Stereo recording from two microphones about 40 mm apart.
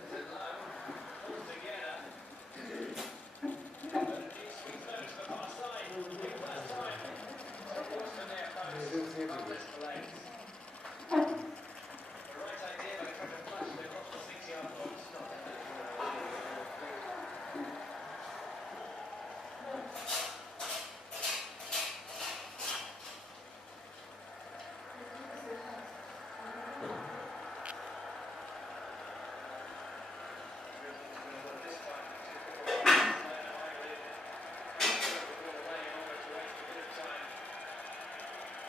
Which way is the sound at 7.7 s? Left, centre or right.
Left.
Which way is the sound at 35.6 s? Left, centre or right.
Centre.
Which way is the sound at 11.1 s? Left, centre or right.
Left.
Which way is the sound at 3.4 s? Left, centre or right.
Centre.